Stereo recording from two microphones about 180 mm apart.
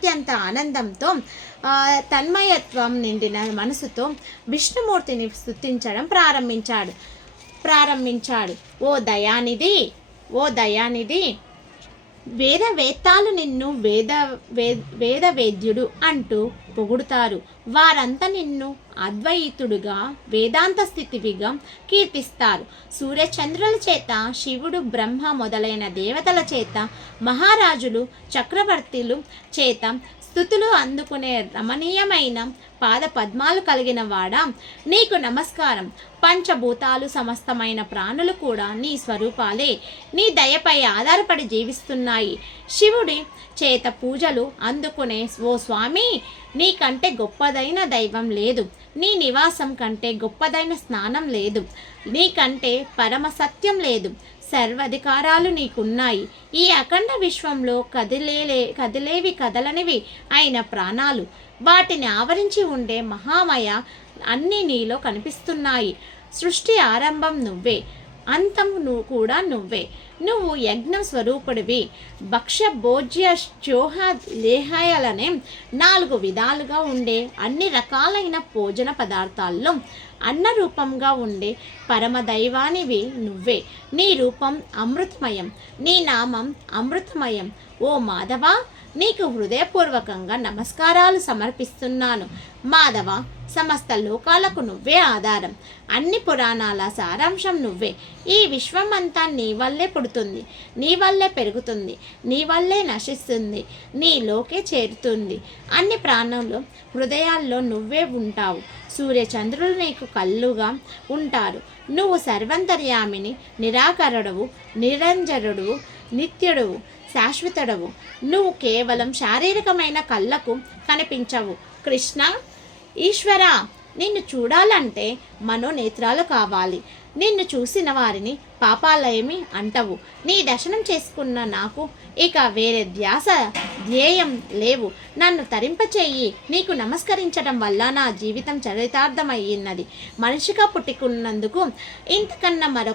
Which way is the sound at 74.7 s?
25° right (ahead or behind).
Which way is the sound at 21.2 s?
25° right (ahead or behind).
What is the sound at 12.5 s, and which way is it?
A woman's voice, 20° right (ahead or behind).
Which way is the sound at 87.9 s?
25° right (ahead or behind).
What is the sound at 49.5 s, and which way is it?
A woman's voice, 25° right (ahead or behind).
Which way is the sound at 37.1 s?
25° right (ahead or behind).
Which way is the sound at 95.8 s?
20° right (ahead or behind).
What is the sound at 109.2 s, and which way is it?
A woman's voice, 25° right (ahead or behind).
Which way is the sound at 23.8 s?
25° right (ahead or behind).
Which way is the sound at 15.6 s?
25° right (ahead or behind).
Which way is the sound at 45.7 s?
30° right (ahead or behind).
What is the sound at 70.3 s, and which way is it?
A woman's voice, 25° right (ahead or behind).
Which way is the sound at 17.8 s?
80° right.